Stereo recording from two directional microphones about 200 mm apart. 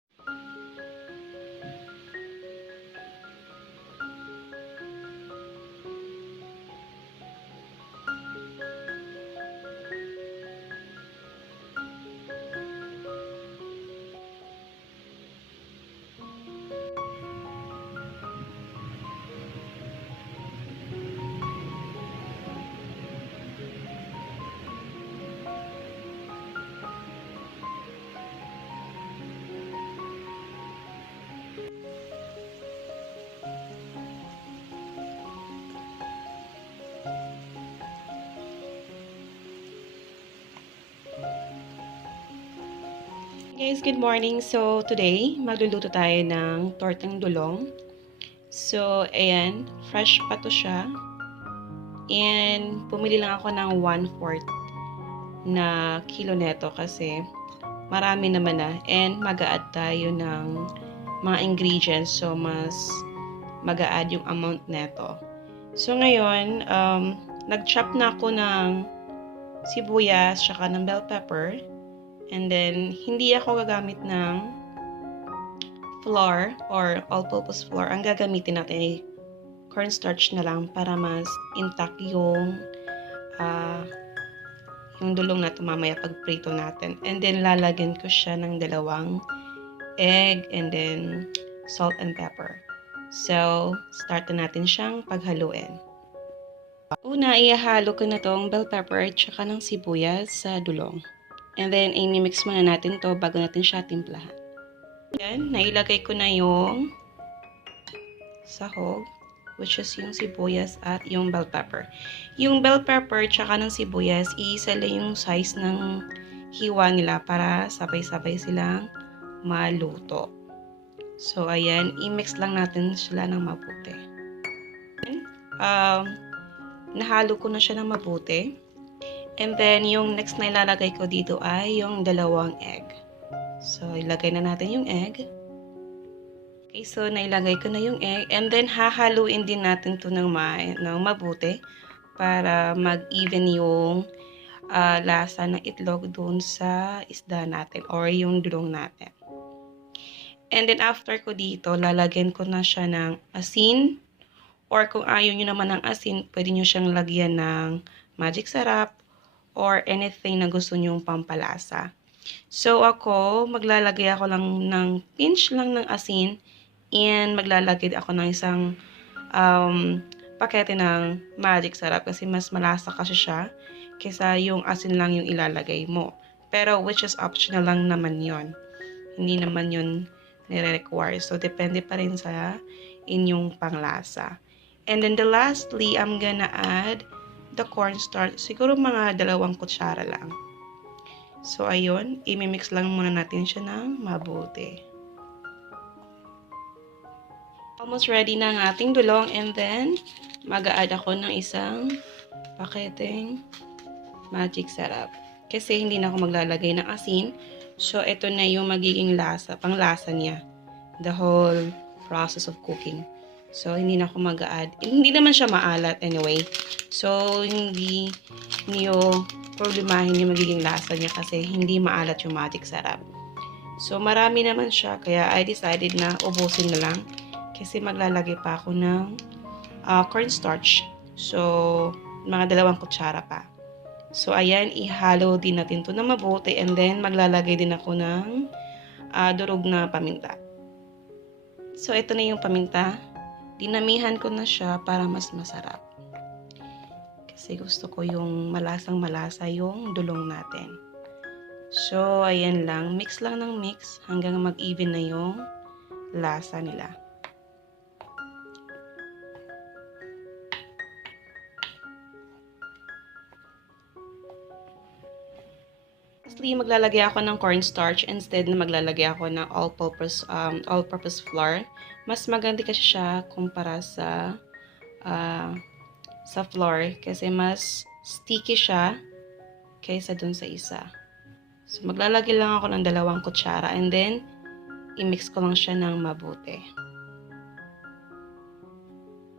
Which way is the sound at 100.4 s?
35° right (ahead or behind).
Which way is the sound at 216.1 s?
40° right (ahead or behind).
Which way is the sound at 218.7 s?
45° right (ahead or behind).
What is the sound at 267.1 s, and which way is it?
A woman's voice, 40° right (ahead or behind).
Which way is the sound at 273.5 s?
40° right (ahead or behind).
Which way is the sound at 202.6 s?
45° right (ahead or behind).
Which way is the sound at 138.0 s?
45° right (ahead or behind).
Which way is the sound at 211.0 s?
40° right (ahead or behind).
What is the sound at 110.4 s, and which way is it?
Speech, 35° right (ahead or behind).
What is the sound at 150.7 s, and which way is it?
Speech, 35° right (ahead or behind).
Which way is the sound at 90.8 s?
5° right (ahead or behind).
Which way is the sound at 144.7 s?
20° right (ahead or behind).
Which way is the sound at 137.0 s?
30° right (ahead or behind).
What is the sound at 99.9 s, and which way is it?
Speech, 45° right (ahead or behind).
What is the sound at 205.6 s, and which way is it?
A woman's voice, 45° right (ahead or behind).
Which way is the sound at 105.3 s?
40° right (ahead or behind).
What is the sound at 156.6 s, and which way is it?
Speech, 30° right (ahead or behind).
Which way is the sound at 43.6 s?
5° right (ahead or behind).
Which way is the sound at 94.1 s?
40° right (ahead or behind).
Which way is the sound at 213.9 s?
45° right (ahead or behind).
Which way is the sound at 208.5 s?
40° right (ahead or behind).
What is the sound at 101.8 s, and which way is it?
Speech, 45° right (ahead or behind).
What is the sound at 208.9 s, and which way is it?
A woman's voice, 45° right (ahead or behind).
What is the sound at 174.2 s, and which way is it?
Speech, 35° right (ahead or behind).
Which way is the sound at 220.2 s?
45° right (ahead or behind).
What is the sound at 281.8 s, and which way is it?
A woman's voice, 40° right (ahead or behind).